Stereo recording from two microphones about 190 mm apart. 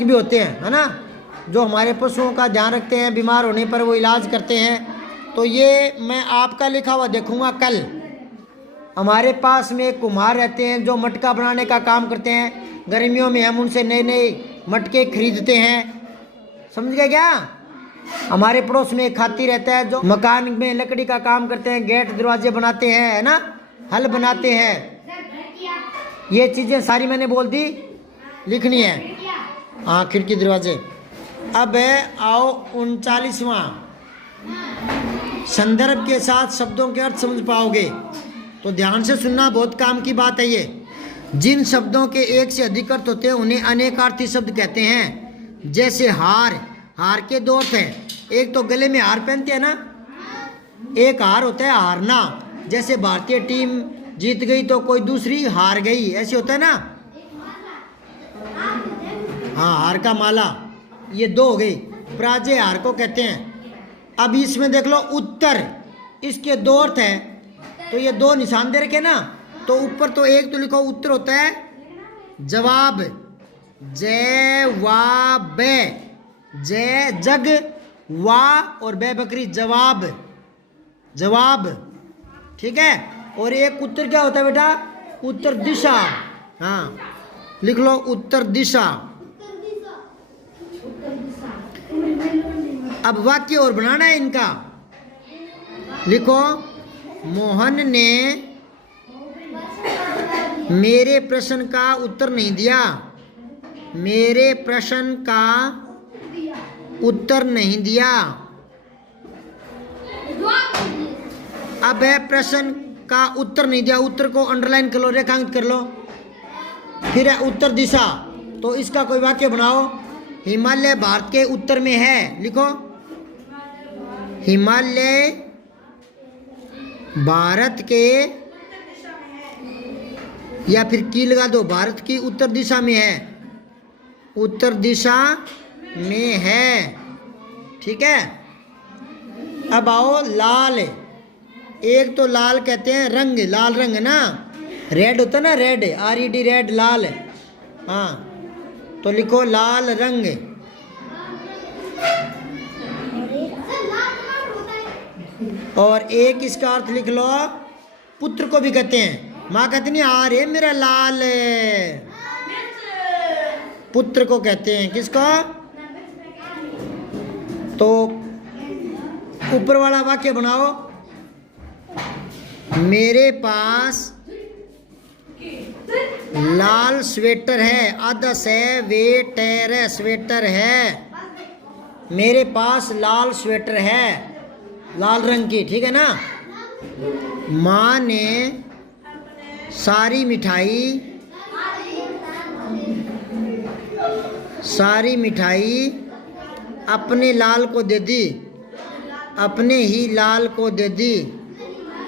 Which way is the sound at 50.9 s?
35° left (ahead or behind).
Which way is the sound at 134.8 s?
50° left (ahead or behind).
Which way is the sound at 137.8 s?
40° left (ahead or behind).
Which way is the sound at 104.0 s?
55° left (ahead or behind).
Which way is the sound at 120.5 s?
45° left (ahead or behind).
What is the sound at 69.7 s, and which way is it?
Music, 40° left (ahead or behind).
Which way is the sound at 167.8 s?
35° left (ahead or behind).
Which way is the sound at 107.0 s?
50° left (ahead or behind).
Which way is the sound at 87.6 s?
55° left (ahead or behind).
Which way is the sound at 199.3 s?
50° left (ahead or behind).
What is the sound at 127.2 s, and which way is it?
A man's voice, 50° left (ahead or behind).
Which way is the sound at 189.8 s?
50° left (ahead or behind).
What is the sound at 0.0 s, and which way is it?
A man's voice, 15° left (ahead or behind).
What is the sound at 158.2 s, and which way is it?
A man's voice, 35° left (ahead or behind).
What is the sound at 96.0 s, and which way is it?
Speech, 50° left (ahead or behind).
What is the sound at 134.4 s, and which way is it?
A man's voice, 50° left (ahead or behind).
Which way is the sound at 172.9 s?
50° left (ahead or behind).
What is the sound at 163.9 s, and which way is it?
A man's voice, 45° left (ahead or behind).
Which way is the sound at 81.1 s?
35° left (ahead or behind).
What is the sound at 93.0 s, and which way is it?
A man's voice, 50° left (ahead or behind).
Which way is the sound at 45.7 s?
50° left (ahead or behind).